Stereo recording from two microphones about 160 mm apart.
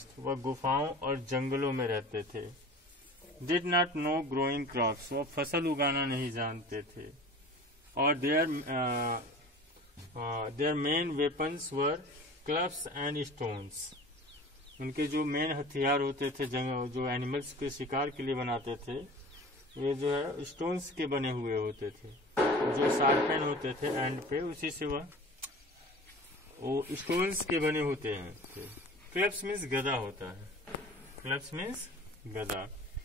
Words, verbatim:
वह गुफाओं और जंगलों में रहते थे। Did not know growing crops, वह फसल उगाना नहीं जानते थे। और there their main weapons were clubs and stones, उनके जो मेन हथियार होते थे जो एनिमल्स के शिकार के लिए बनाते थे, ये जो है स्टोन्स के बने हुए होते थे, जो शार्पेन होते थे एंड पे, उसी से वह वो स्टोन्स के बने होते हैं। क्लब्स मीन्स गदा होता है, क्लब्स मीन्स गदा।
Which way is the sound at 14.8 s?
65° right (ahead or behind).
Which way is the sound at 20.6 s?
60° right (ahead or behind).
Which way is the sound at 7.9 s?
70° right (ahead or behind).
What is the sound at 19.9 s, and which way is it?
Speech, 40° right (ahead or behind).